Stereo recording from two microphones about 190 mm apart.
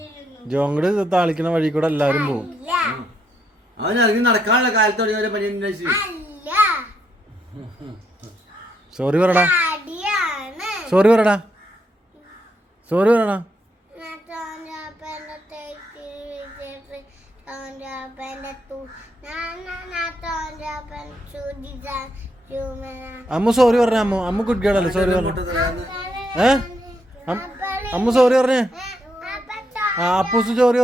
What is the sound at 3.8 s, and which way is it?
A man's voice, 60° right (ahead or behind).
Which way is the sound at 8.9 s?
5° right (ahead or behind).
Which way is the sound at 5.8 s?
10° right (ahead or behind).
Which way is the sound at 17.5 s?
5° right (ahead or behind).